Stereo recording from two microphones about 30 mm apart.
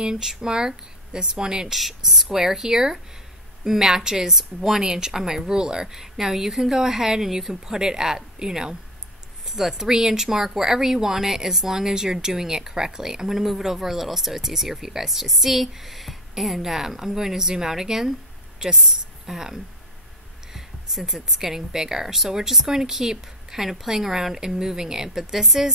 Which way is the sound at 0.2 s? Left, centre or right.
Centre.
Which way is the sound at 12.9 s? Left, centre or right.
Centre.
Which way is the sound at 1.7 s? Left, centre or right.
Centre.